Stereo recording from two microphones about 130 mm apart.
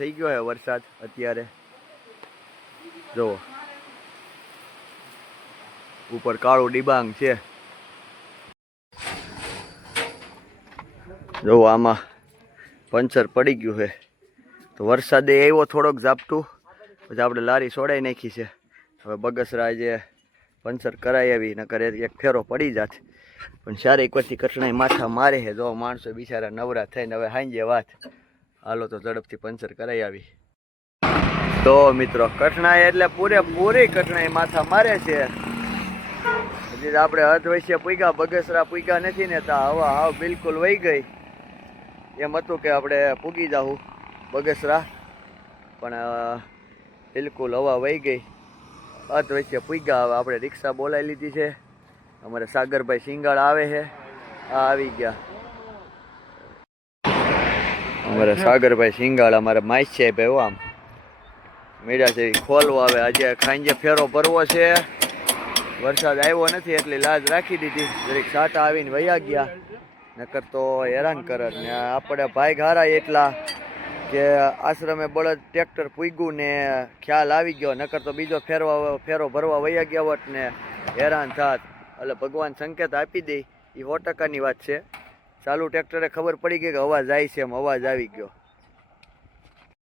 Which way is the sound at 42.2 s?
15° right (ahead or behind).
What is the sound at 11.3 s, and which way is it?
Speech, 5° right (ahead or behind).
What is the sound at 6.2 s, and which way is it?
Speech, centre (ahead or behind).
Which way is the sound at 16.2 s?
5° right (ahead or behind).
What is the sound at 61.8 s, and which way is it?
Speech, centre (ahead or behind).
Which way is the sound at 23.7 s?
45° right (ahead or behind).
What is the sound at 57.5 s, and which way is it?
Vehicle, 70° left (ahead or behind).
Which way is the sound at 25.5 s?
10° right (ahead or behind).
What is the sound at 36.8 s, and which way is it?
Speech, 25° right (ahead or behind).